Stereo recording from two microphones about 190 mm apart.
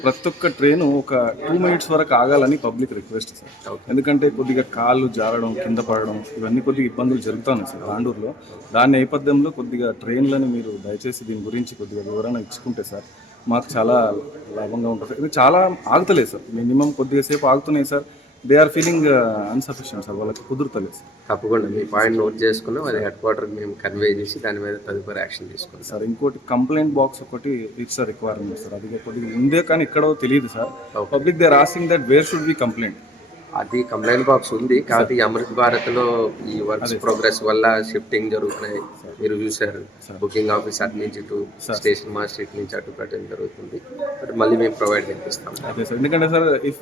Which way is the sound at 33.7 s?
10° left (ahead or behind).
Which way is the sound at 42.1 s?
5° left (ahead or behind).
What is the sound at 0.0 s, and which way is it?
Speech, 35° left (ahead or behind).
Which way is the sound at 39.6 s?
15° left (ahead or behind).